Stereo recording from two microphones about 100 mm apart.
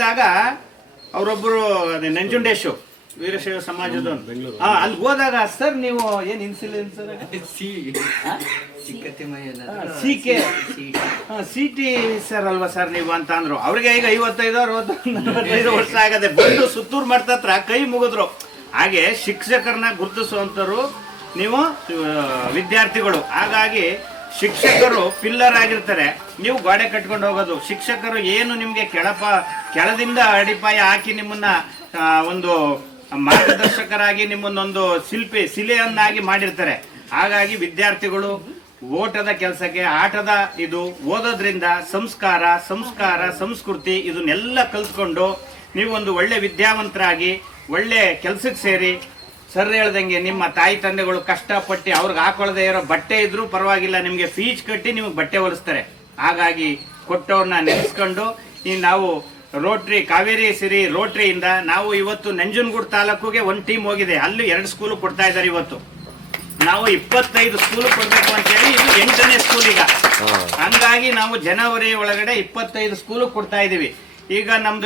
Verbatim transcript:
ಆಗ ಅವರೊಬ್ಬರು ನಂಜುಂಡೇಶು ವೀರಶೈವ ಸಮಾಜದ ಅಲ್ಲಿ ಹೋದಾಗ ಸರ್ ನೀವು ಏನು insulin sir C K C T sir ಅಲ್ವಾ ಸರ್ ನೀವು ಅಂತ ಅಂದ್ರು. ಅವ್ರಿಗೆ ಈಗ ಐವತ್ತೈದು ಅರವತ್ತು ನಲವತ್ತೈದು ವರ್ಷ ಆಗದೆ ಬಂದು ಸುತ್ತೂರು ಮಾಡ್ತಾ ಹತ್ರ ಕೈ ಮುಗಿದ್ರು. ಹಾಗೆ ಶಿಕ್ಷಕರನ್ನ ಗುರುತಿಸುವಂಥವ್ರು ನೀವು ವಿದ್ಯಾರ್ಥಿಗಳು. ಹಾಗಾಗಿ ಶಿಕ್ಷಕರು ಪಿಲ್ಲರ್ ಆಗಿರ್ತಾರೆ, ನೀವು ಗೋಡೆ ಕಟ್ಕೊಂಡು ಹೋಗೋದು. ಶಿಕ್ಷಕರು ಏನು ನಿಮಗೆ ಕೆಳಪ ಕೆಳದಿಂದ ಅಡಿಪಾಯ ಹಾಕಿ ನಿಮ್ಮನ್ನ ಒಂದು ಮಾರ್ಗದರ್ಶಕರಾಗಿ ನಿಮ್ಮನ್ನೊಂದು ಶಿಲ್ಪಿ ಶಿಲೆಯನ್ನಾಗಿ ಮಾಡಿರ್ತಾರೆ. ಹಾಗಾಗಿ ವಿದ್ಯಾರ್ಥಿಗಳು ಓಟದ ಕೆಲಸಕ್ಕೆ ಆಟದ ಇದು ಓದೋದ್ರಿಂದ ಸಂಸ್ಕಾರ ಸಂಸ್ಕಾರ ಸಂಸ್ಕೃತಿ ಇದನ್ನೆಲ್ಲ ಕಲ್ತ್ಕೊಂಡು ನೀವು ಒಂದು ಒಳ್ಳೆ ವಿದ್ಯಾವಂತರಾಗಿ ಒಳ್ಳೆ ಕೆಲಸಕ್ಕೆ ಸೇರಿ ಸರ್ ಹೇಳ್ದಂಗೆ ನಿಮ್ಮ ತಾಯಿ ತಂದೆಗಳು ಕಷ್ಟಪಟ್ಟು ಅವ್ರಿಗೆ ಹಾಕೊಳ್ಳದೆ ಇರೋ ಬಟ್ಟೆ ಇದ್ರೂ ಪರವಾಗಿಲ್ಲ, ನಿಮಗೆ ಫೀಸ್ ಕಟ್ಟಿ ನಿಮಗೆ ಬಟ್ಟೆ ಹೊಲಿಸ್ತಾರೆ. ಹಾಗಾಗಿ ಕೊಟ್ಟವ್ರನ್ನ ನೆನೆಸ್ಕೊಂಡು ಈ ನಾವು ರೋಟ್ರಿ ಕಾವೇರಿ ಸಿರಿ ರೋಟ್ರಿಯಿಂದ ನಾವು ಇವತ್ತು ನಂಜನಗೂಡು ತಾಲೂಕಿಗೆ ಒಂದು ಟೀಮ್ ಹೋಗಿದೆ, ಅಲ್ಲಿ ಎರಡು ಸ್ಕೂಲು ಕೊಡ್ತಾ ಇದ್ದಾರೆ. ಇವತ್ತು ನಾವು ಇಪ್ಪತ್ತೈದು ಸ್ಕೂಲ್ ಕೊಡ್ಬೇಕು ಅಂತೇಳಿ ಇದು ಎಂಟನೇ ಸ್ಕೂಲ್ ಈಗ. ಹಂಗಾಗಿ ನಾವು ಜನವರಿ ಒಳಗಡೆ ಇಪ್ಪತ್ತೈದು ಸ್ಕೂಲು ಕೊಡ್ತಾ ಇದೀವಿ. ಈಗ ನಮ್ದು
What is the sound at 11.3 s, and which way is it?
Speech, centre (ahead or behind).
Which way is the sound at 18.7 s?
Centre (ahead or behind).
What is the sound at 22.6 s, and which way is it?
A man's voice, 5° left (ahead or behind).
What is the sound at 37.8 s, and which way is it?
Speech, centre (ahead or behind).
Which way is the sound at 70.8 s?
Centre (ahead or behind).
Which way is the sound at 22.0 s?
15° right (ahead or behind).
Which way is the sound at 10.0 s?
5° left (ahead or behind).